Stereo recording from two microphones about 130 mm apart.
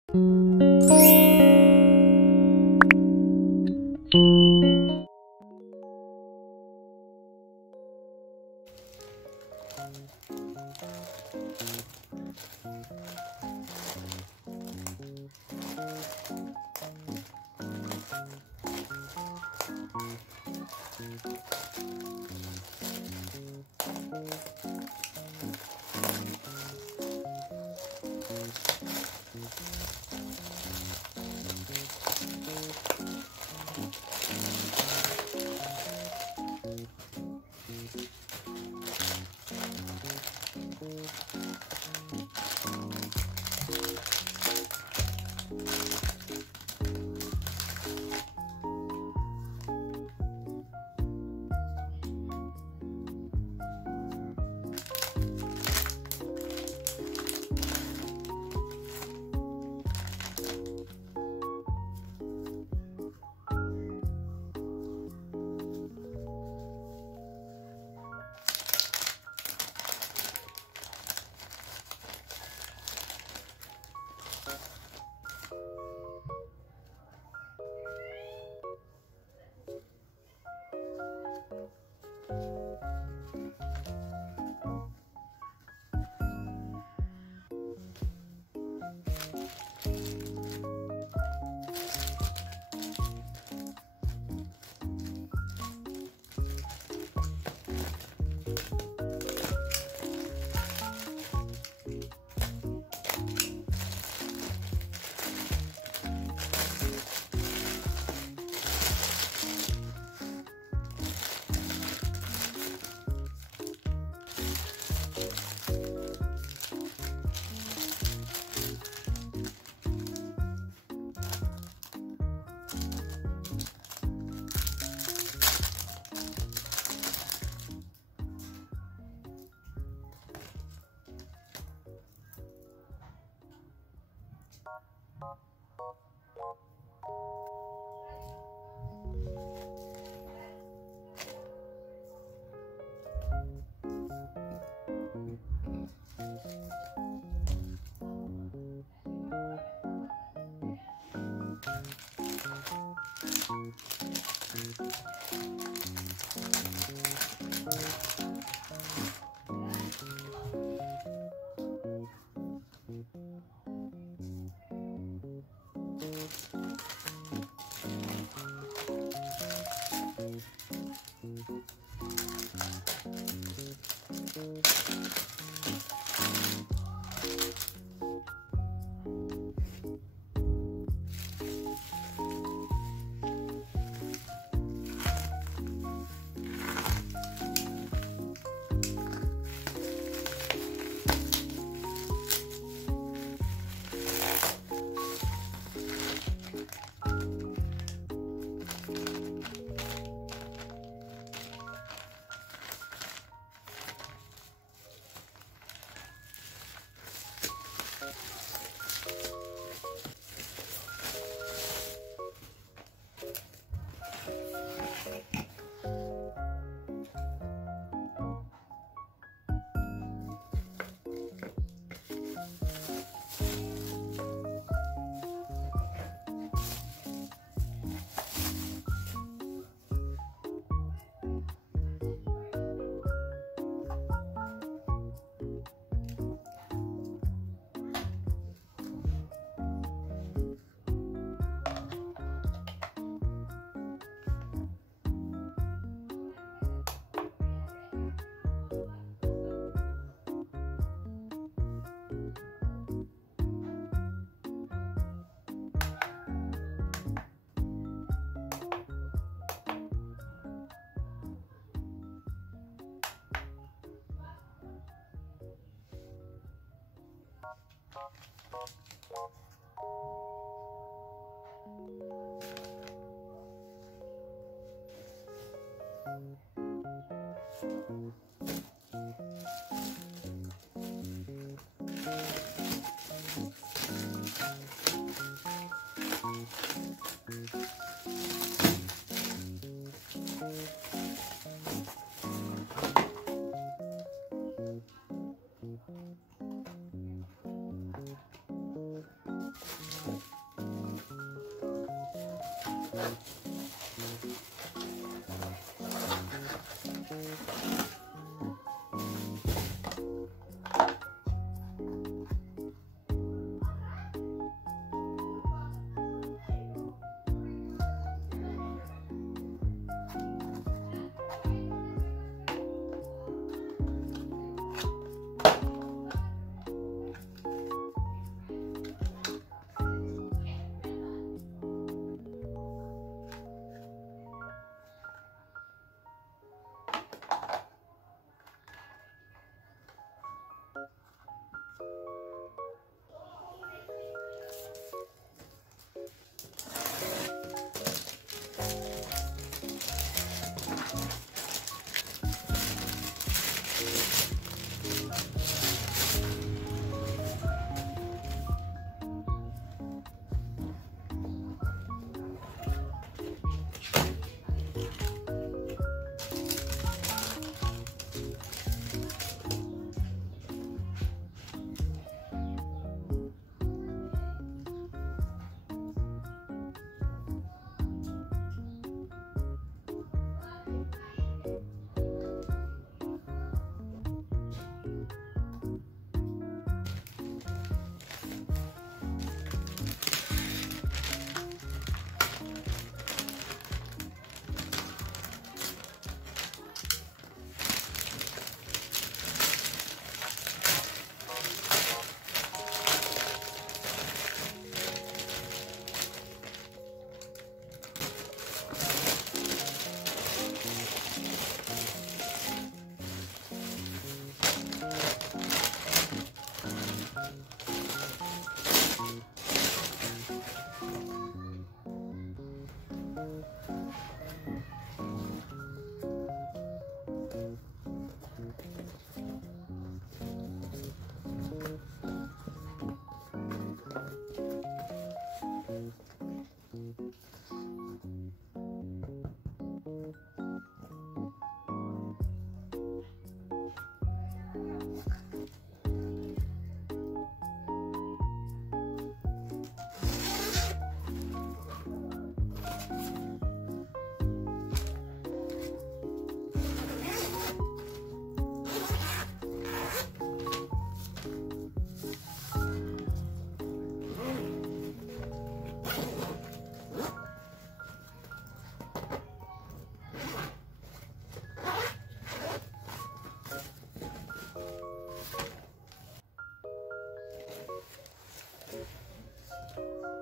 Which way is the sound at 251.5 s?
Centre (ahead or behind).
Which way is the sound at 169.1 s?
25° left (ahead or behind).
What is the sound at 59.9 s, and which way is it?
Music, 20° left (ahead or behind).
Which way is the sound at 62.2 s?
5° right (ahead or behind).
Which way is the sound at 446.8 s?
Centre (ahead or behind).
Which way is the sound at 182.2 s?
10° left (ahead or behind).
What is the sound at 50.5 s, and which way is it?
Music, centre (ahead or behind).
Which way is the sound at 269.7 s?
Centre (ahead or behind).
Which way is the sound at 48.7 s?
Centre (ahead or behind).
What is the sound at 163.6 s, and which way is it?
Music, centre (ahead or behind).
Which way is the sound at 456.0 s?
Centre (ahead or behind).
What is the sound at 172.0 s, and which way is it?
Music, 25° left (ahead or behind).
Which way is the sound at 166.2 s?
Centre (ahead or behind).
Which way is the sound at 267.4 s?
Centre (ahead or behind).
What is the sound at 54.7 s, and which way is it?
Music, 25° left (ahead or behind).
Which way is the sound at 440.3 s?
Centre (ahead or behind).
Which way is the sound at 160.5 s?
Centre (ahead or behind).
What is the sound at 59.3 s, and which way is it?
Music, 5° left (ahead or behind).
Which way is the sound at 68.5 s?
20° left (ahead or behind).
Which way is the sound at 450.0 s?
15° left (ahead or behind).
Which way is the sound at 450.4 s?
Centre (ahead or behind).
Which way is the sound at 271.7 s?
Centre (ahead or behind).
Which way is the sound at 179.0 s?
Centre (ahead or behind).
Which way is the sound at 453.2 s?
Centre (ahead or behind).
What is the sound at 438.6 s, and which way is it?
Music, centre (ahead or behind).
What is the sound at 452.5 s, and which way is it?
Music, 15° left (ahead or behind).